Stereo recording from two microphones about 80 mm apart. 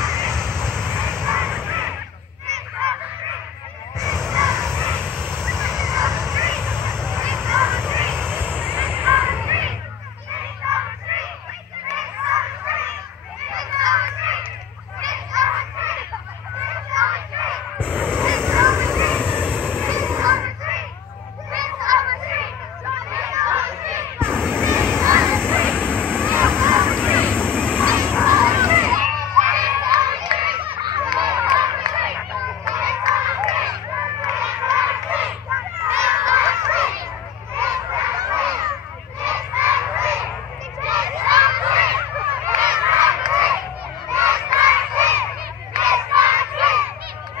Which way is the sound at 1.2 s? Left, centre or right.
Right.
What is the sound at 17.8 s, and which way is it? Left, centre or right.
Honk, centre.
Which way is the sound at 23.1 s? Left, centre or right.
Right.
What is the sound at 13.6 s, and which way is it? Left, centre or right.
Children playing, right.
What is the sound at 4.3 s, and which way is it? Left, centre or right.
Crow, right.